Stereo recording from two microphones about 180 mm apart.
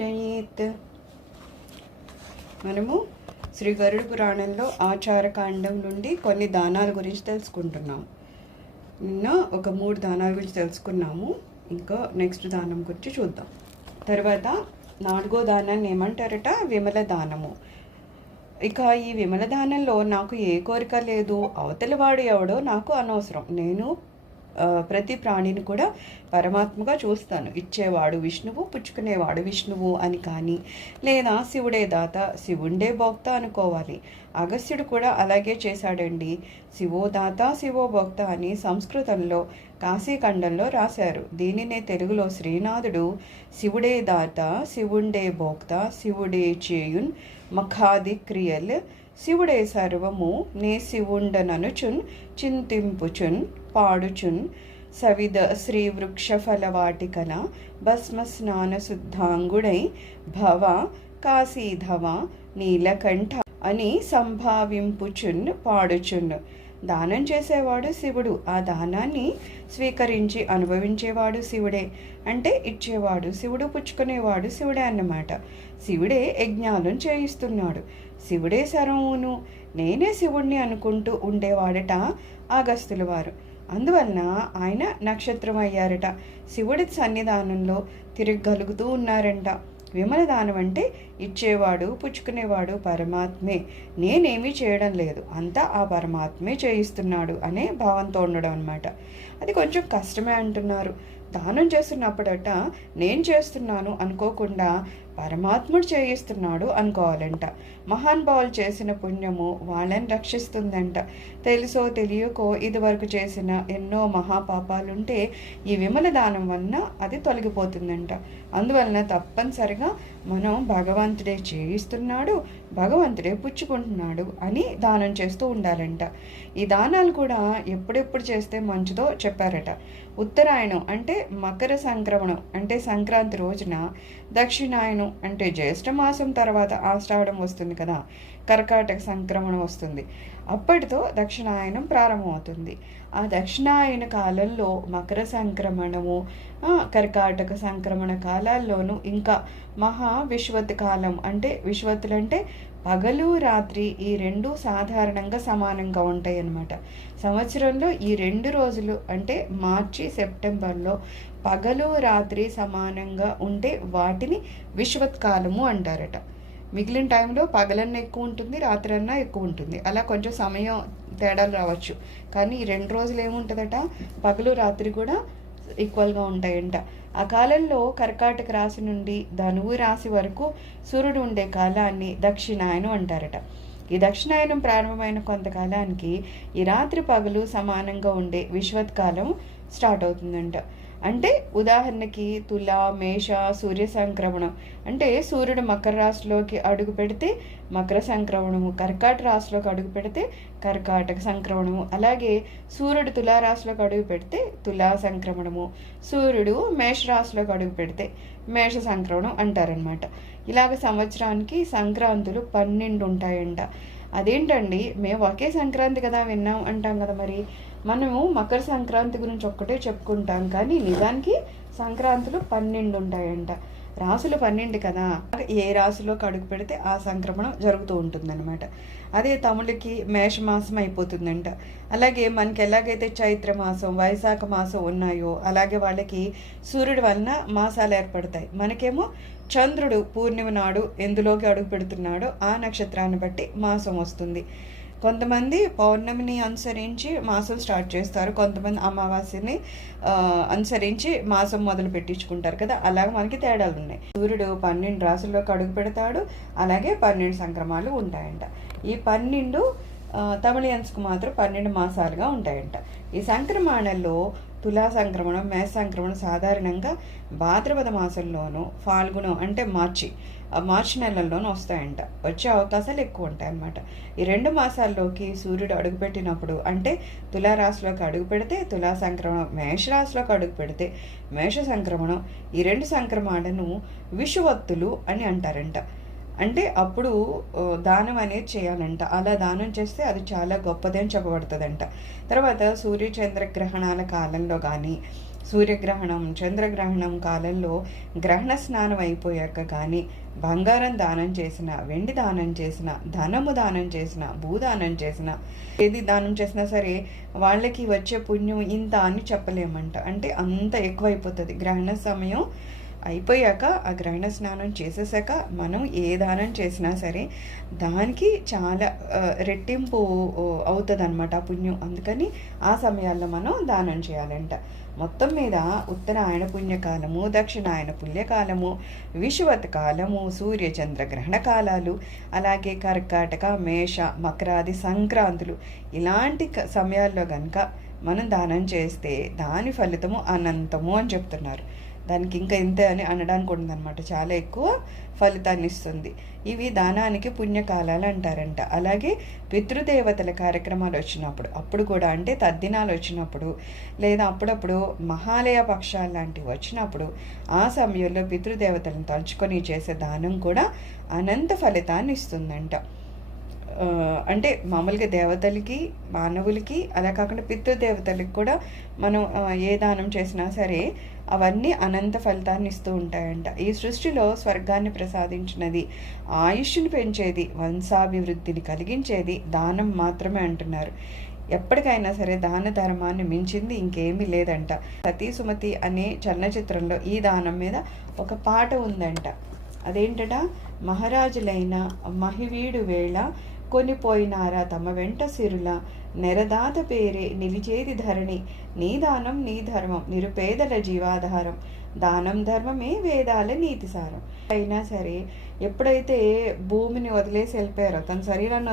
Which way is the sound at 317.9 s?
45° right (ahead or behind).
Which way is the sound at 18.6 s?
40° right (ahead or behind).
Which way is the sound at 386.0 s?
40° right (ahead or behind).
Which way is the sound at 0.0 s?
40° right (ahead or behind).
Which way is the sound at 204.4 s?
35° right (ahead or behind).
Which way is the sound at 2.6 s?
50° right (ahead or behind).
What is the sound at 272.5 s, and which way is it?
A woman's voice, 40° right (ahead or behind).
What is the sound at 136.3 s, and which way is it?
A woman's voice, 40° right (ahead or behind).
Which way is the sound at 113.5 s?
40° right (ahead or behind).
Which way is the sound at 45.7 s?
35° right (ahead or behind).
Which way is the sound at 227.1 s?
40° right (ahead or behind).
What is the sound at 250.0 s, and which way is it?
Speech, 40° right (ahead or behind).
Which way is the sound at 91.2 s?
40° right (ahead or behind).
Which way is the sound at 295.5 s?
40° right (ahead or behind).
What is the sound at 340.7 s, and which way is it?
A woman's voice, 40° right (ahead or behind).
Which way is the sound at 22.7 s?
35° right (ahead or behind).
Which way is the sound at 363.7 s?
40° right (ahead or behind).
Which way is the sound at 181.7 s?
35° right (ahead or behind).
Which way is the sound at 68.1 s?
40° right (ahead or behind).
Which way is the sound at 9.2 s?
50° right (ahead or behind).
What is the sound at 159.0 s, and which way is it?
A woman's voice, 40° right (ahead or behind).